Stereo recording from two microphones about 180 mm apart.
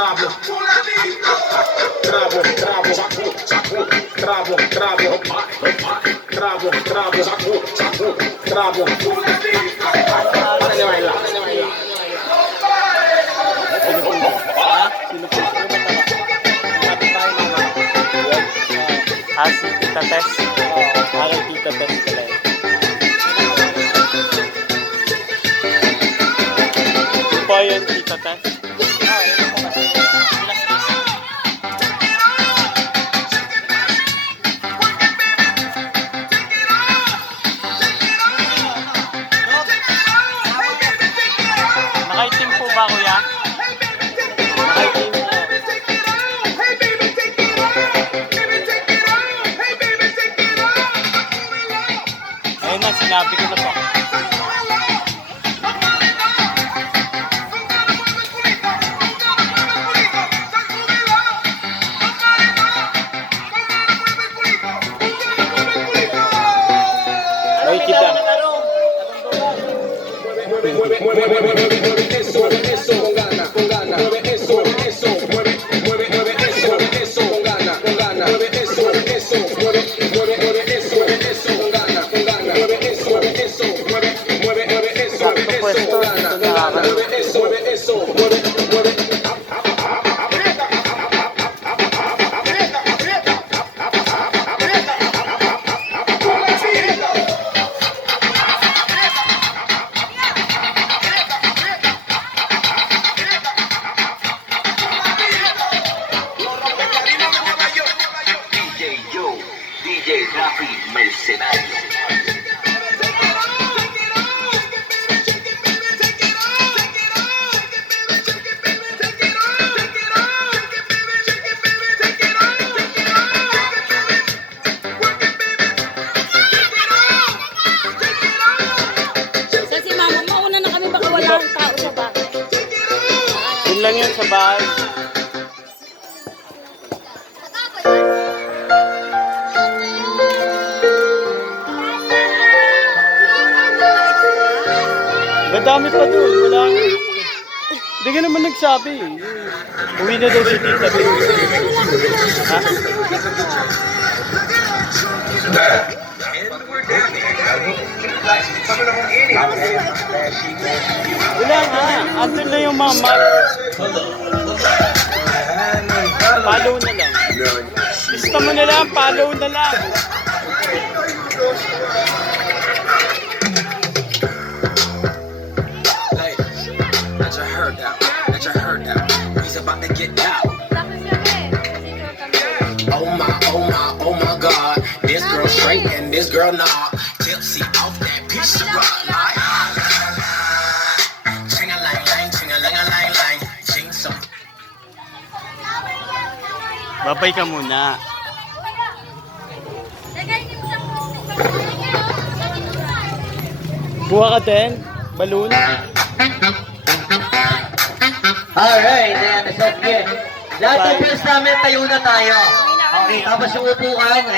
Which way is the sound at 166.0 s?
5° right (ahead or behind).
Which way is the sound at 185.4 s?
15° left (ahead or behind).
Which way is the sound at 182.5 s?
10° left (ahead or behind).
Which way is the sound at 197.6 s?
25° left (ahead or behind).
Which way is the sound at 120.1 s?
5° left (ahead or behind).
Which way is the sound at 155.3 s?
10° left (ahead or behind).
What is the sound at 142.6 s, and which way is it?
Music, 5° left (ahead or behind).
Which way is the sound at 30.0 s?
10° right (ahead or behind).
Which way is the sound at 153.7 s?
20° left (ahead or behind).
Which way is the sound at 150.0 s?
Centre (ahead or behind).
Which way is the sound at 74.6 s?
10° left (ahead or behind).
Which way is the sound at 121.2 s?
10° left (ahead or behind).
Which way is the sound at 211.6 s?
20° left (ahead or behind).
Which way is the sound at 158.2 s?
Centre (ahead or behind).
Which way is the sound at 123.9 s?
5° left (ahead or behind).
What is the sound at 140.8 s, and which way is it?
Music, 15° left (ahead or behind).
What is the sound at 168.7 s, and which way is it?
Speech, 10° left (ahead or behind).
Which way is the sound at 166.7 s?
5° right (ahead or behind).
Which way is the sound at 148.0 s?
5° right (ahead or behind).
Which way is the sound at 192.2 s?
15° left (ahead or behind).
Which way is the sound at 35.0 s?
10° left (ahead or behind).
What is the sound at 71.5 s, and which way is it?
Music, 10° left (ahead or behind).